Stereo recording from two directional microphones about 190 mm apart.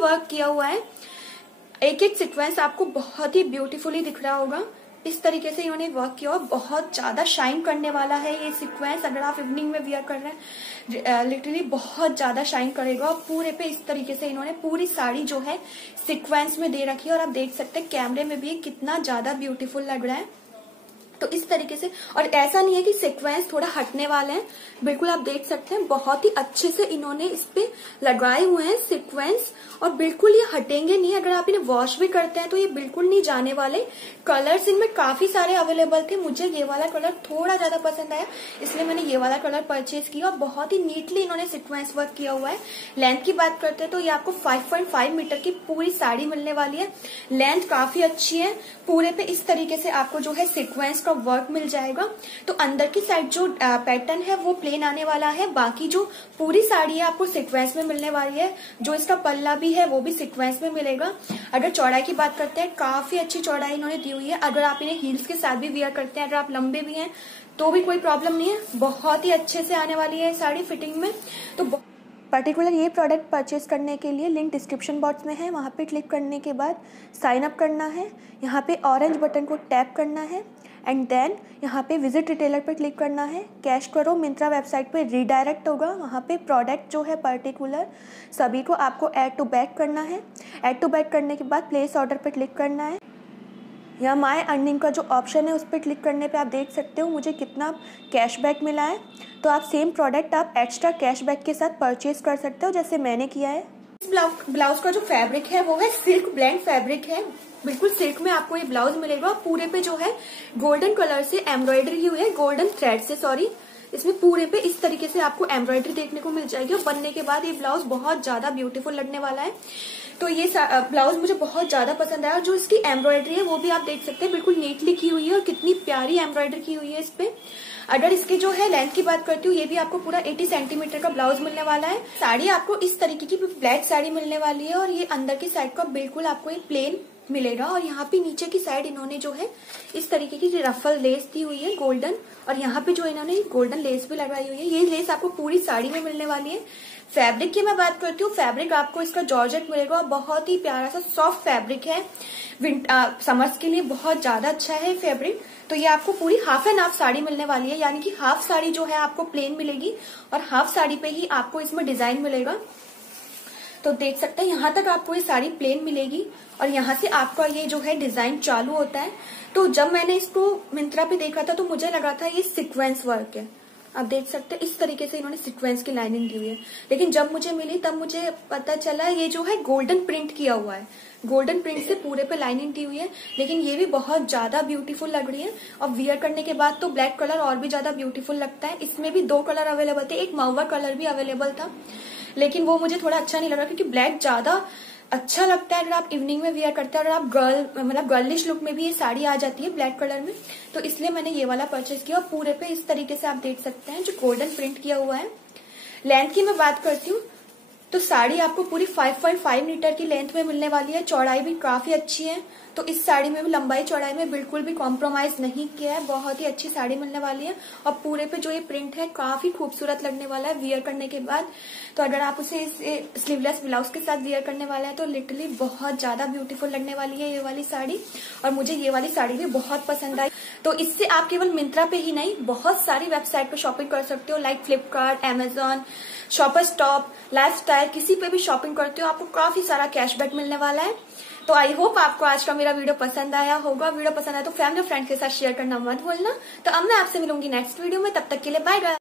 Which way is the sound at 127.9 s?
5° left (ahead or behind).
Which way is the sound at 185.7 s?
10° left (ahead or behind).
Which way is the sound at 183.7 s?
5° left (ahead or behind).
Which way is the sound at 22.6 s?
10° left (ahead or behind).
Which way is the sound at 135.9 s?
5° left (ahead or behind).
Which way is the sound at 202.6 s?
10° left (ahead or behind).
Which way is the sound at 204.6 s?
10° left (ahead or behind).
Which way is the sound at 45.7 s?
10° left (ahead or behind).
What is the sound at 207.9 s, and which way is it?
A woman's voice, 5° left (ahead or behind).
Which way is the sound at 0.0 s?
5° left (ahead or behind).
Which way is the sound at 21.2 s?
5° left (ahead or behind).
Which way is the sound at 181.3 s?
5° left (ahead or behind).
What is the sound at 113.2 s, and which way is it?
A woman's voice, 10° left (ahead or behind).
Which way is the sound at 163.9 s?
10° left (ahead or behind).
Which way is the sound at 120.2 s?
5° left (ahead or behind).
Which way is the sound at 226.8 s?
5° left (ahead or behind).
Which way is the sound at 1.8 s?
5° left (ahead or behind).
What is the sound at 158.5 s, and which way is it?
A woman's voice, 5° left (ahead or behind).